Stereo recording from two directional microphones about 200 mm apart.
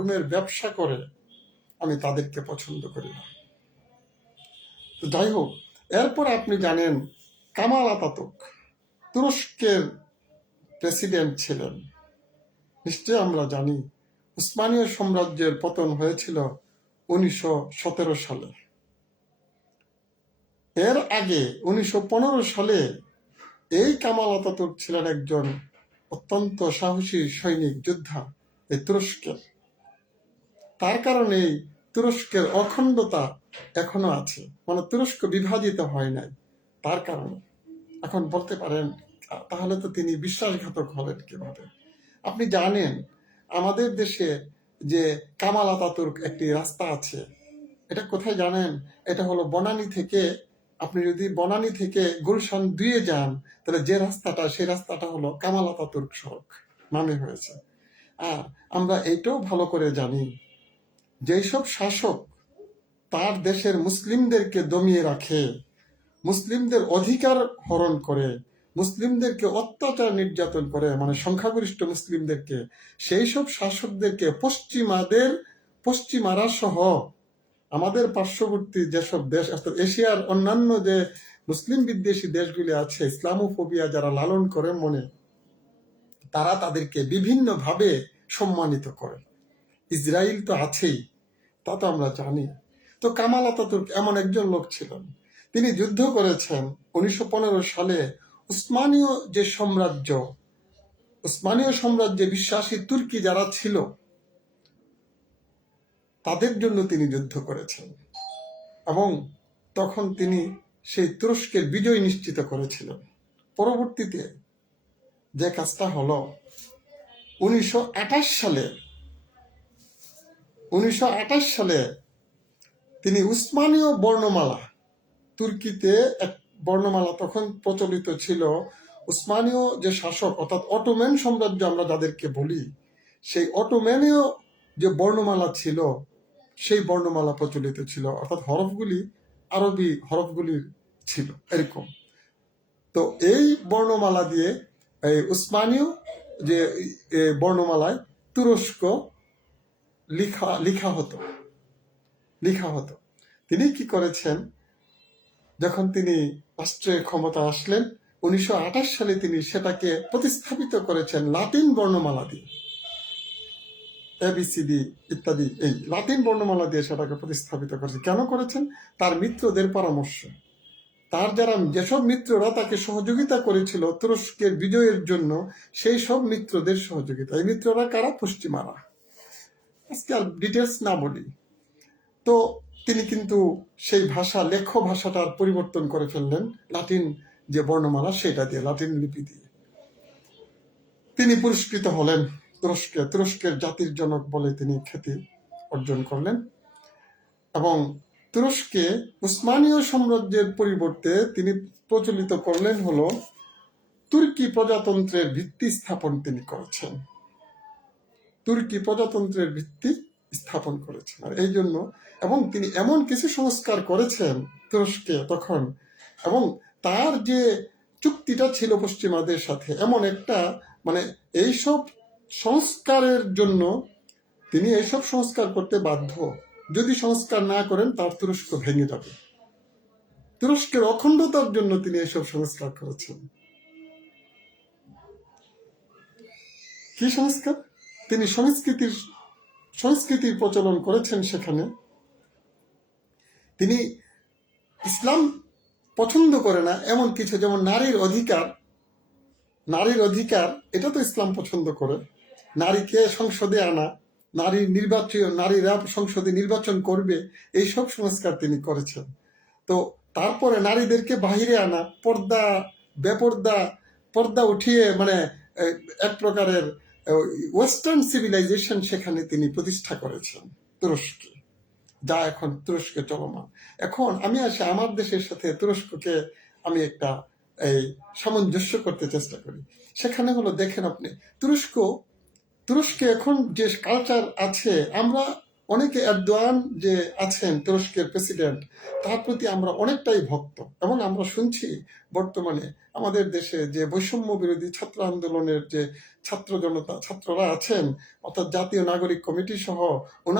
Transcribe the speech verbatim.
ধর্মের ব্যবসা করে আমি তাদেরকে পছন্দ করি না। তো যাই হোক, এরপর আপনি জানেন কামাল আতাতুর্ক তুরস্কের প্রেসিডেন্ট ছিলেন। নিশ্চয় আমরা জানি উসমানীয় সাম্রাজ্যের পতন হয়েছিল উনিশশো সতেরো সালে। এর আগে উনিশশো পনেরো সালে এই কামাল আতাতুর্ক ছিলেন একজন অত্যন্ত সাহসী সৈনিক যোদ্ধা এই তুরস্কের। তার কারণেই তুরস্কের অখণ্ডতা এখনো আছে, মানে তুরস্ক বিভাজিত হয় নাই তার কারণে। এখন বলতে পারেন তাহলে তো তিনি বিশ্বাসঘাতক হলেন কিভাবে? আপনি জানেন আমাদের দেশে যে কামাল আতাতুর্ক একটি রাস্তা আছে, এটা কোথায় জানেন? এটা হলো বনানী থেকে, আপনি যদি বনানী থেকে গুলশান দুয়ে যান তাহলে যে রাস্তাটা, সেই রাস্তাটা হলো কামাল আতাতুর্ক সড়ক নামে হয়েছে। আর আমরা এইটাও ভালো করে জানি যেসব শাসক তার দেশের মুসলিমদেরকে দমিয়ে রাখে, মুসলিমদের অধিকার হরণ করে, মুসলিমদেরকে অত্যাচার নির্যাতন করে, মানে সংখ্যাগরিষ্ঠ মুসলিমদেরকে, সেই সব শাসকদেরকে পশ্চিমাদের পশ্চিমারা সহ আমাদের পার্শ্ববর্তী যেসব দেশ, অর্থাৎ এশিয়ার অন্যান্য যে মুসলিম বিদ্বেষী দেশগুলি আছে, ইসলামোফোবিয়া যারা লালন করে মনে, তারা তাদেরকে বিভিন্নভাবে সম্মানিত করে। ইসরায়েল তো আছেই, তা তো আমরা জানি। তো কামাল আতাতুর্ক এমন একজন লোক ছিলেন, তিনি যুদ্ধ করেছেন উনিশশো পনেরো সালে উসমানীয় যে সাম্রাজ্য, উসমানীয় সাম্রাজ্যে বিশ্বাসী তুর্কি যারা ছিল তাদের জন্য তিনি যুদ্ধ করেছেন, এবং তখন তিনি সেই তুরস্কের বিজয় নিশ্চিত করেছিলেন। পরবর্তীতে যে কাজটা হলো উনিশশো আঠাশ সালে উনিশশো আঠাশ সালে তিনি উসমানীয় বর্ণমালা, তুর্কিতে এক বর্ণমালা তখন প্রচলিত ছিল, উসমানীয় যে শাসক অর্থাৎ অটোম্যান সাম্রাজ্য আমরা যাদেরকে বলি, সেই অটোম্যানীয় যে বর্ণমালা ছিল সেই বর্ণমালা প্রচলিত ছিল, অর্থাৎ হরফগুলি আরবি হরফগুলি ছিল এরকম। তো এই বর্ণমালা দিয়ে এই উসমানীয় যে বর্ণমালায় তুরস্ক লিখা লিখা হতো। লেখা হতো। তিনি কি করেছেন, যখন তিনি রাষ্ট্রের ক্ষমতা আসলেন উনিশশো আঠাশ সালে তিনি সেটাকে প্রতিস্থাপিত করেছেন লাতিন বর্ণমালা দিয়ে, এবিসিডি ইত্যাদি এই লাতিন বর্ণমালা দিয়ে সেটাকে প্রতিস্থাপিত করেছেন। কেন করেছেন? তার মিত্রদের পরামর্শ। তার যারা যেসব মিত্ররা তাকে সহযোগিতা করেছিল তুরস্কের বিজয়ের জন্য, সেই সব মিত্রদের সহযোগিতা। এই মিত্ররা কারা? পশ্চিমারা। আজকে আর ডিটেলস না বলি। তো তিনি কিন্তু সেই ভাষা, লেখ ভাষাটার পরিবর্তন করে ফেললেন লাতিন যে বর্ণমালা সেটা দিয়ে, লাতিন লিপি দিয়ে। তিনি পুরস্কৃত হলেন, তুরস্কে তুরস্কের জাতির জনক বলে তিনি খ্যাতি অর্জন করলেন। এবং তুরস্কে উসমানীয় সাম্রাজ্যের পরিবর্তে তিনি প্রচলিত করলেন হলো তুর্কি প্রজাতন্ত্রের ভিত্তি স্থাপন তিনি করেছেন। তুর্কি প্রজাতন্ত্রের ভিত্তি স্থাপন করেছেন। আর এই জন্য এবং তিনি এমন কিছু সংস্কার করেছেন তুরস্কে তখন, এবং তার যে চুক্তিটা ছিল পশ্চিমাদের সাথে, এমন একটা মানে এইসব সংস্কারের জন্য তিনি এইসব সংস্কার করতে বাধ্য। যদি সংস্কার না করেন তার তুরস্ক ভেঙে যাবে। তুরস্কের অখণ্ডতার জন্য তিনি এইসব সংস্কার করেছেন। কি সংস্কার? তিনি সংস্কৃতির সংস্কৃতির প্রচলন করেছেন সেখানে। তিনি ইসলাম পছন্দ করে না এমন কিছু, যেমন নারীর অধিকার, নারীর অধিকার এটা তো ইসলাম পছন্দ করে। নারীকে সংসদে আনা, নারী নির্বাচন, নারীরা সংসদে নির্বাচন করবে, এই সব সংস্কার তিনি করেছেন। তো তারপরে নারীদেরকে বাহিরে আনা, পর্দা বেপর্দা পর্দা উঠিয়ে মানে এক প্রকারের ওয়েস্টার্ন সিভিলাইজেশন সেখানে তিনি প্রতিষ্ঠা করেছেন তুরস্কে, যা এখন তুরস্কে চলমান। এখন আমি আসি আমার দেশের সাথে তুরস্ককে আমি একটা এই সামঞ্জস্য করতে চেষ্টা করি। সেখানে হলো দেখেন আপনি তুরস্ক তুরস্কে এখন যে কালচার আছে, আমরা অনেকে এরদোয়ান যে আছেন তুরস্কের প্রেসিডেন্ট, তার প্রতি আমরা অনেকটাই ভক্ত। এবং আমরা শুনছি বর্তমানে আমাদের দেশে যে বৈষম্য বিরোধী ছাত্র আন্দোলনের যে ছাত্র জনতা ছাত্ররা আছেন, অর্থাৎ জাতীয় নাগরিক কমিটি সহ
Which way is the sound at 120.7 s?
10° left (ahead or behind).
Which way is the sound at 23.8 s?
10° left (ahead or behind).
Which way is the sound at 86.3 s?
10° left (ahead or behind).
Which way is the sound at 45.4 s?
10° left (ahead or behind).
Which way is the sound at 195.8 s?
10° left (ahead or behind).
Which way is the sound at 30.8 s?
10° left (ahead or behind).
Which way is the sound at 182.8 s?
10° left (ahead or behind).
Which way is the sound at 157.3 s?
5° left (ahead or behind).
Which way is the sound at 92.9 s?
10° left (ahead or behind).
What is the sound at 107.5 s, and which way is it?
Speech, 50° left (ahead or behind).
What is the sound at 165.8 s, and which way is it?
A man's voice, 10° left (ahead or behind).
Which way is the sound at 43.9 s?
10° left (ahead or behind).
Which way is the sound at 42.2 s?
10° left (ahead or behind).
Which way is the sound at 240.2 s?
10° left (ahead or behind).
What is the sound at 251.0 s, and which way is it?
Speech, 10° left (ahead or behind).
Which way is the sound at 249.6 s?
10° left (ahead or behind).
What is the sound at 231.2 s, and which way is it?
Speech, 10° left (ahead or behind).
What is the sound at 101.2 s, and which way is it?
Speech, 10° left (ahead or behind).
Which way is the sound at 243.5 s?
10° left (ahead or behind).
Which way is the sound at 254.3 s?
10° left (ahead or behind).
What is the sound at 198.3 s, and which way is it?
Speech, 10° left (ahead or behind).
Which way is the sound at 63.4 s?
10° left (ahead or behind).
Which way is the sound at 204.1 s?
10° left (ahead or behind).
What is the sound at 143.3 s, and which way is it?
Speech, 10° left (ahead or behind).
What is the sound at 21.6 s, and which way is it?
Speech, 10° left (ahead or behind).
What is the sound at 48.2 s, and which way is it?
Speech, 10° left (ahead or behind).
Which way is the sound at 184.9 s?
10° left (ahead or behind).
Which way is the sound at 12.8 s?
10° left (ahead or behind).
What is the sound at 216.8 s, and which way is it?
Speech, 10° left (ahead or behind).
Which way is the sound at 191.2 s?
10° left (ahead or behind).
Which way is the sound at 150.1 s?
10° left (ahead or behind).